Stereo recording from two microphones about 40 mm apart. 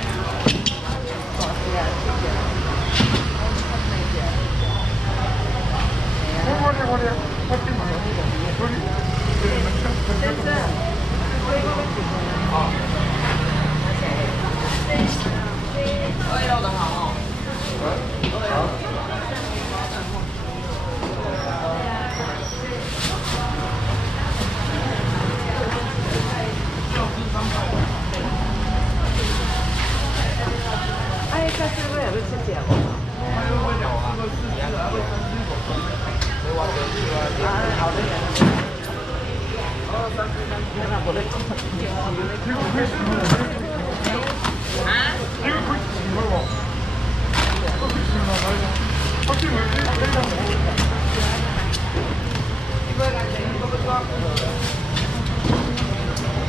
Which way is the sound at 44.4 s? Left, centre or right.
Left.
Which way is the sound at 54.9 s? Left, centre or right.
Left.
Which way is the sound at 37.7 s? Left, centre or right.
Left.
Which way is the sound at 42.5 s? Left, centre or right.
Left.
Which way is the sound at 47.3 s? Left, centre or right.
Left.